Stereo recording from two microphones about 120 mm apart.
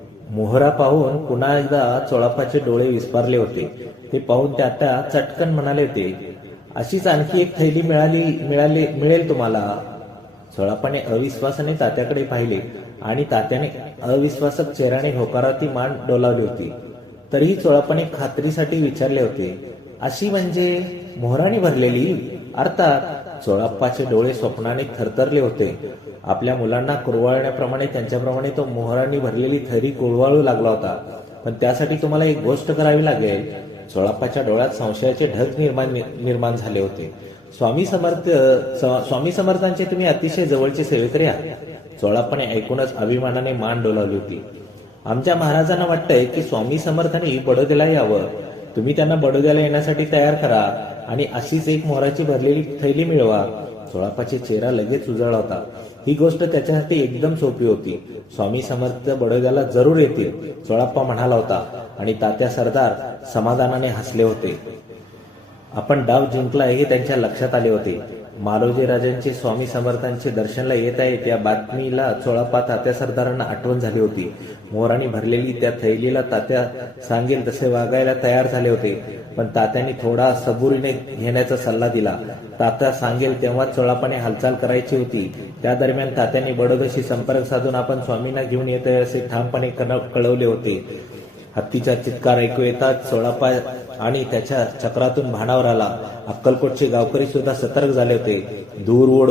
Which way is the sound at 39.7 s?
25° left (ahead or behind).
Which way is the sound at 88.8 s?
30° left (ahead or behind).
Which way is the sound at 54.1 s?
35° left (ahead or behind).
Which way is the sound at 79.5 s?
30° left (ahead or behind).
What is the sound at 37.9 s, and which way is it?
A man's voice, 30° left (ahead or behind).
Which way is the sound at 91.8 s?
25° left (ahead or behind).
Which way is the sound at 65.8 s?
30° left (ahead or behind).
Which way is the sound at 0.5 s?
30° left (ahead or behind).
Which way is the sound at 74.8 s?
30° left (ahead or behind).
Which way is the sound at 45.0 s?
30° left (ahead or behind).